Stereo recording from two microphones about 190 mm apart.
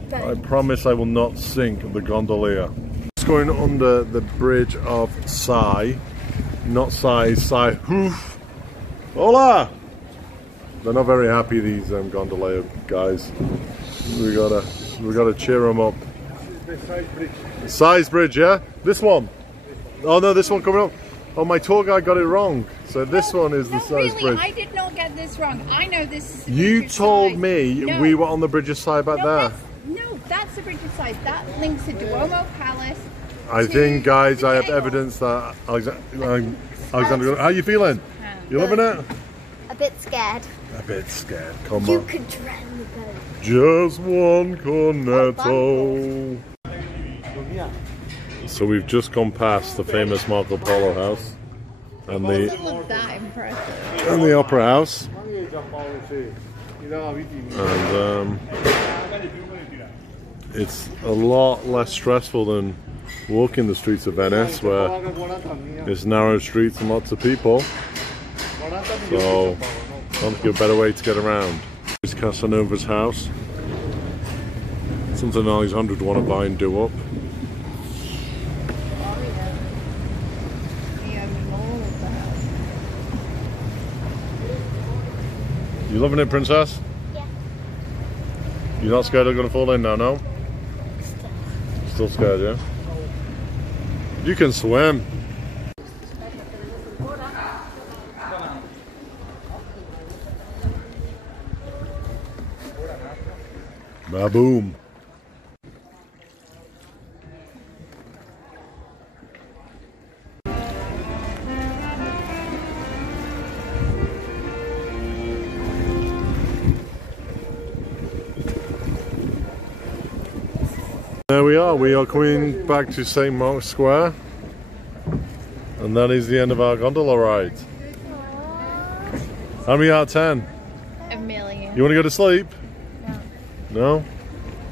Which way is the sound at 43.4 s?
Centre (ahead or behind).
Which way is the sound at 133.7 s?
5° left (ahead or behind).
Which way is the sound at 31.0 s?
50° right (ahead or behind).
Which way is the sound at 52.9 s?
45° right (ahead or behind).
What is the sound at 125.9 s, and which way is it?
Speech, centre (ahead or behind).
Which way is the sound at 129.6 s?
Centre (ahead or behind).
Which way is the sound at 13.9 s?
60° right (ahead or behind).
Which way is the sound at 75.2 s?
Centre (ahead or behind).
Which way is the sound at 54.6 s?
Centre (ahead or behind).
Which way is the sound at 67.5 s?
10° left (ahead or behind).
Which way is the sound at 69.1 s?
Centre (ahead or behind).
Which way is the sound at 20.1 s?
Centre (ahead or behind).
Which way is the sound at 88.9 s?
Centre (ahead or behind).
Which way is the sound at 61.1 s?
10° left (ahead or behind).